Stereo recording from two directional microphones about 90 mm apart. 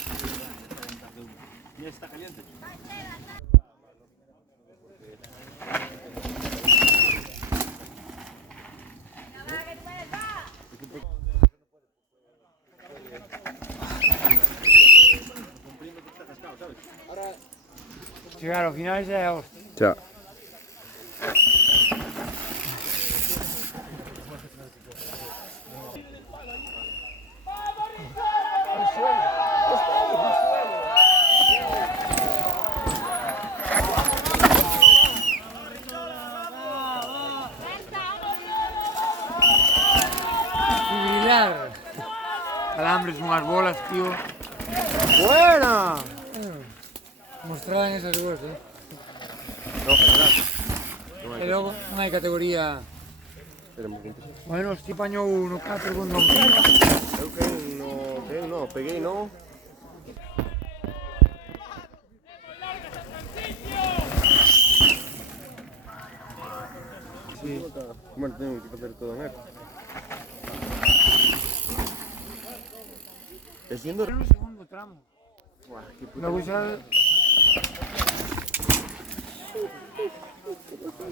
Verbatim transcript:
Ya está caliente. Llegar a finales de agosto. Ya. Alambres, unas bolas, tío. ¡Buena! Mostraban esas bolas, eh. No, y luego no hay categoría. Bueno, este paño uno catro con nombre. Creo que no, que no, pegué no. Sí. Bueno, tengo que hacer todo en esto. Haciendo el segundo tramo. Buah, qué puta.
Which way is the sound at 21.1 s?
25° left (ahead or behind).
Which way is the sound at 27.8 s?
40° left (ahead or behind).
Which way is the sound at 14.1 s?
10° left (ahead or behind).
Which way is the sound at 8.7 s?
20° left (ahead or behind).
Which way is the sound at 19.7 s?
30° left (ahead or behind).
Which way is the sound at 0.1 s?
5° right (ahead or behind).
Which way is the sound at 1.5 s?
25° left (ahead or behind).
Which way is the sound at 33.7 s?
15° left (ahead or behind).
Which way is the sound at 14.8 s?
10° right (ahead or behind).